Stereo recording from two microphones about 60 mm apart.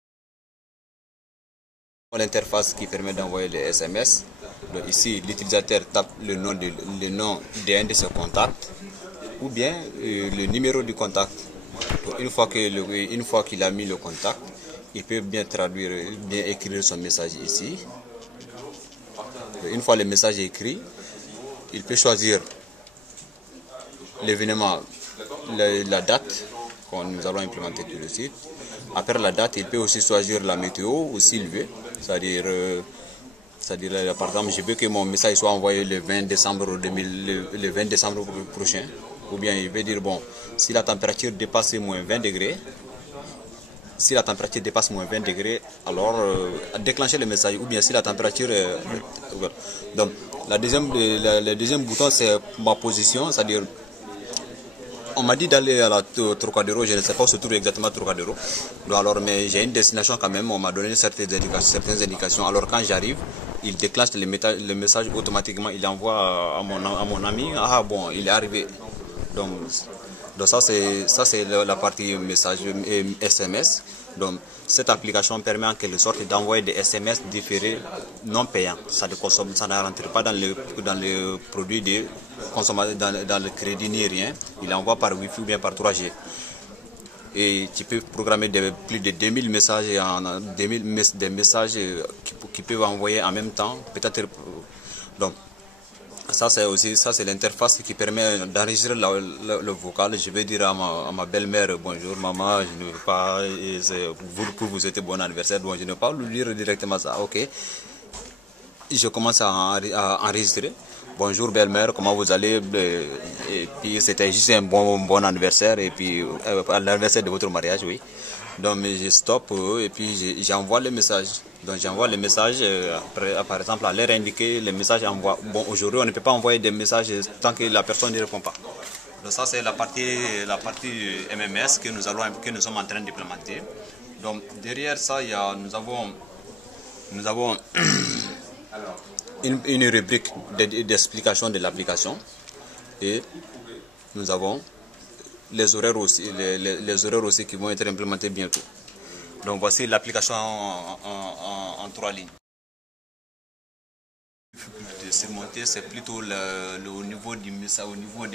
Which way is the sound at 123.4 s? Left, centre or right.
Left.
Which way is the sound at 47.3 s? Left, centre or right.
Left.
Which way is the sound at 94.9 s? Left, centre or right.
Left.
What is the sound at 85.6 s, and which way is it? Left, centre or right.
Speech, left.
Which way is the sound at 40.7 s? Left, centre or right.
Left.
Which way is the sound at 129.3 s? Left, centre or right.
Centre.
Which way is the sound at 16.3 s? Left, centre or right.
Left.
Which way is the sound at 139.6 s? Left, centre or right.
Left.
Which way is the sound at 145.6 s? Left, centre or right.
Left.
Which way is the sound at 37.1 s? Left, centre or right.
Left.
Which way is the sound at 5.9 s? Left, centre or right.
Left.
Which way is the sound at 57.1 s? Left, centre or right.
Left.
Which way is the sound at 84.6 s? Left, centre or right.
Left.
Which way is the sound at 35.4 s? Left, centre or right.
Left.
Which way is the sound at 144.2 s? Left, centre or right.
Left.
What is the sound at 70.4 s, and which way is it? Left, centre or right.
Speech, left.